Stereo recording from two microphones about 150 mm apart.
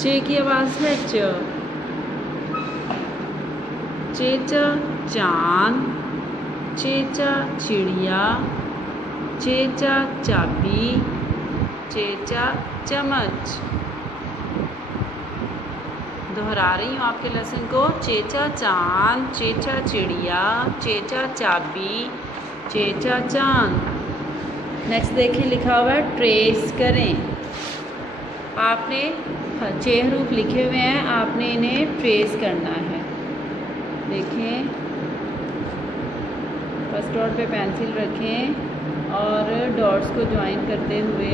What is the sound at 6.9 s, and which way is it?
Speech, 15° left (ahead or behind).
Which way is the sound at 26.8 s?
10° left (ahead or behind).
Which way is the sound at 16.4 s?
20° left (ahead or behind).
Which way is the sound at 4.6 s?
10° left (ahead or behind).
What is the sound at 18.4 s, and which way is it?
Speech, 20° left (ahead or behind).